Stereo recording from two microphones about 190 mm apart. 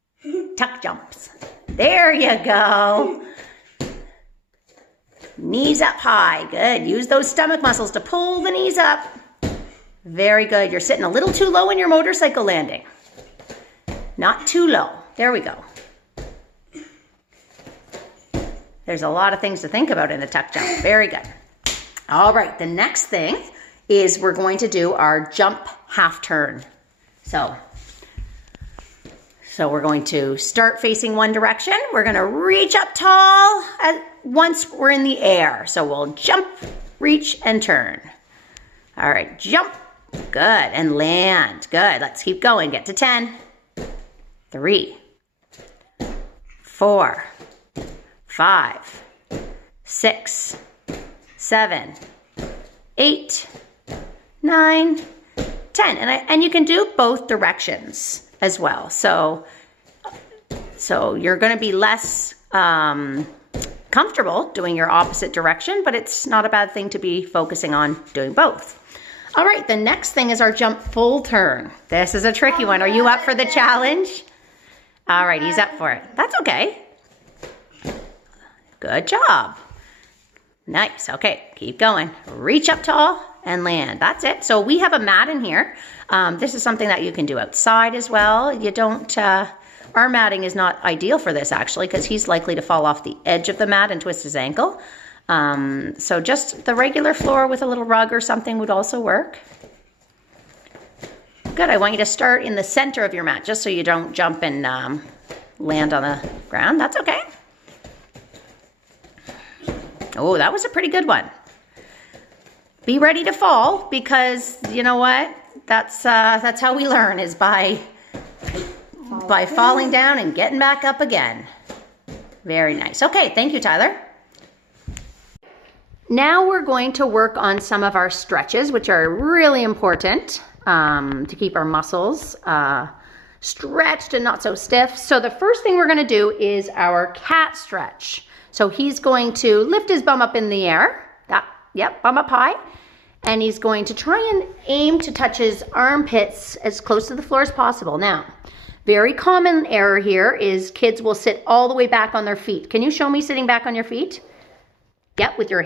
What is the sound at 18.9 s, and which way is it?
A woman's voice, 10° left (ahead or behind).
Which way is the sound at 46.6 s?
10° left (ahead or behind).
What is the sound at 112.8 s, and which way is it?
A woman's voice, 10° left (ahead or behind).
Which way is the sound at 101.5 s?
5° left (ahead or behind).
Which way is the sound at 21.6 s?
25° left (ahead or behind).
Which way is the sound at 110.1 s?
5° left (ahead or behind).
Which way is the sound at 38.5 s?
10° left (ahead or behind).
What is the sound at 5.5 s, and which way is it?
A woman's voice, 15° left (ahead or behind).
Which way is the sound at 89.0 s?
5° left (ahead or behind).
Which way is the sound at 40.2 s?
10° left (ahead or behind).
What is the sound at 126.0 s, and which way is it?
A woman's voice, 5° right (ahead or behind).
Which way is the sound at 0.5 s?
10° left (ahead or behind).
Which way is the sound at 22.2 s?
25° left (ahead or behind).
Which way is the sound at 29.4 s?
10° left (ahead or behind).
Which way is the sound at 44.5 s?
10° left (ahead or behind).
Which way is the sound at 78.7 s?
5° left (ahead or behind).